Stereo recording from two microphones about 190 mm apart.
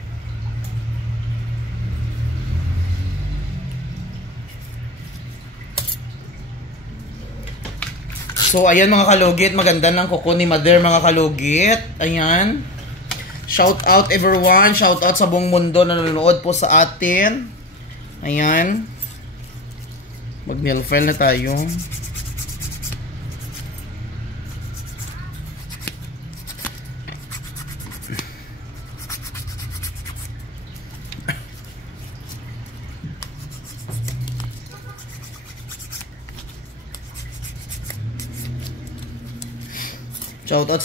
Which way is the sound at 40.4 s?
50° left (ahead or behind).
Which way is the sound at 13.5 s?
50° left (ahead or behind).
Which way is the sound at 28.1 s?
55° left (ahead or behind).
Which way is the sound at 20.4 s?
50° left (ahead or behind).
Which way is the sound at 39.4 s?
45° left (ahead or behind).